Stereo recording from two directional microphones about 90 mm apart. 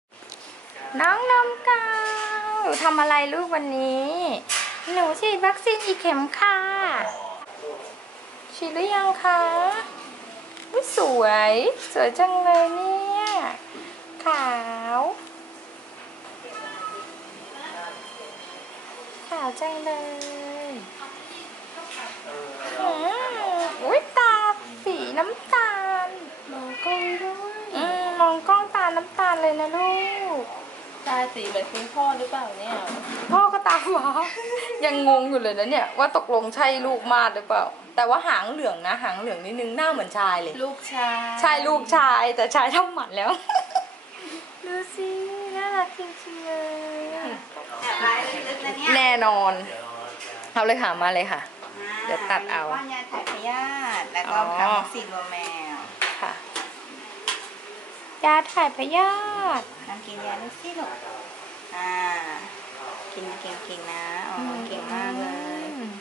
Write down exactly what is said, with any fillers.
น้องน้ำกาวหนูทำอะไรลูกวันนี้หนูฉีดวัคซีนอีกเข็มค่ะฉีดหรือยังคะสวยสวยจังเลยเนี่ยขาวขาวจังเลยอุ้ยตาสีน้ำตาลมองกล้องด้วยอืมมองกล้องตาน้ำตาลเลยนะลูกตาสีเหมือนคุณพ่อหรือเปล่าเนี่ยพ่อก็ตาหวายังงงอยู่เลยนะเนี่ยว่าตกลงใช่ลูกมาดหรือเปล่าแต่ว่าหางเหลืองนะหางเหลืองนิดนึงหน้าเหมือนชายเลยลูกชายใช่ลูกชายแต่ชายทำหมันแล้วดูสิน่ารักจริงๆเลยแน่นอนเอาเลยค่ะมาเลยค่ะเดี๋ยวตัดเอาป้อนยาถ่ายพยาธิแล้วก็ทำวัคซีนวัวแมวค่ะยาถ่ายพยาธิทำกินยาดูสิลูกอ่ากินเก่งๆนะอ๋อเก่งมากเลย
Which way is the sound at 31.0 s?
15° left (ahead or behind).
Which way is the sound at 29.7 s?
30° left (ahead or behind).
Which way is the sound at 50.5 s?
5° left (ahead or behind).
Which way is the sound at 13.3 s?
15° left (ahead or behind).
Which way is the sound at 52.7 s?
20° left (ahead or behind).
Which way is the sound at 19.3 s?
15° left (ahead or behind).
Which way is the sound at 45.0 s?
10° left (ahead or behind).